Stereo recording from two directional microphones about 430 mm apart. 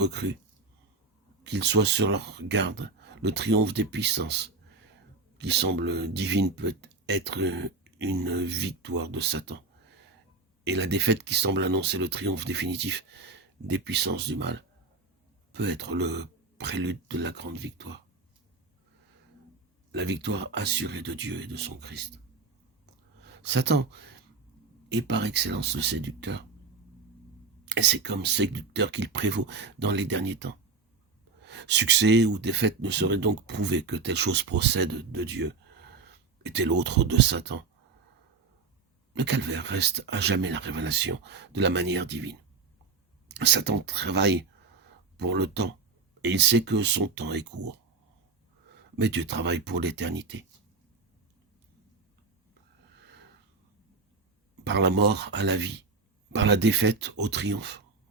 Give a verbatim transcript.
recrues, qu'ils soient sur leur garde. Le triomphe des puissances, qui semble divine, peut être une victoire de Satan. Et la défaite qui semble annoncer le triomphe définitif des puissances du mal peut être le prélude de la grande victoire. La victoire assurée de Dieu et de son Christ. Satan est par excellence le séducteur. Et c'est comme séducteur qu'il prévaut dans les derniers temps. Succès ou défaite ne saurait donc prouver que telle chose procède de Dieu et telle autre de Satan. Le calvaire reste à jamais la révélation de la manière divine. Satan travaille pour le temps et il sait que son temps est court. Mais Dieu travaille pour l'éternité. Par la mort à la vie, par la défaite au triomphe.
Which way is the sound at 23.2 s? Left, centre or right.
Right.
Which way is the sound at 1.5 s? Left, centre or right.
Right.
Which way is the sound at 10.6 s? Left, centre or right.
Right.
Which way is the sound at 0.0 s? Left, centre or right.
Right.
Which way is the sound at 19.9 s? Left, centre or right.
Right.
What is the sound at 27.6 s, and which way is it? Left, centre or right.
Speech, right.